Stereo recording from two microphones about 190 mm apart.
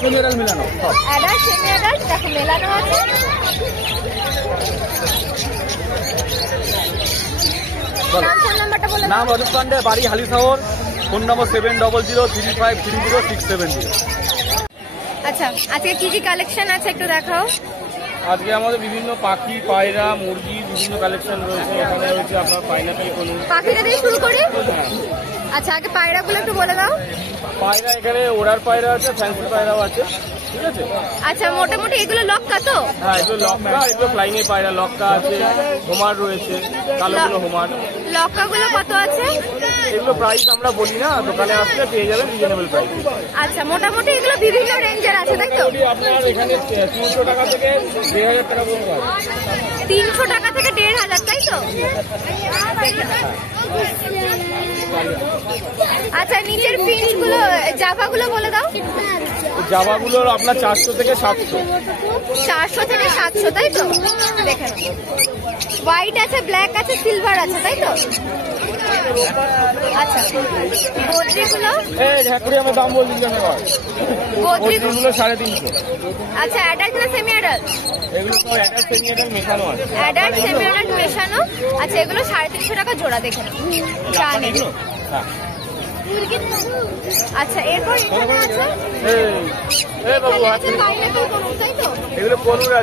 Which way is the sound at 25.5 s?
20° right (ahead or behind).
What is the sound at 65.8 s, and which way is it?
Speech, 5° right (ahead or behind).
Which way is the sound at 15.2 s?
Centre (ahead or behind).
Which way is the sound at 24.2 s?
20° right (ahead or behind).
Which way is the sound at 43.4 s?
10° right (ahead or behind).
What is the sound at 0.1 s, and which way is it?
Speech, 25° left (ahead or behind).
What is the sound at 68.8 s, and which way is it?
Speech, 55° right (ahead or behind).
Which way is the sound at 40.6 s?
10° right (ahead or behind).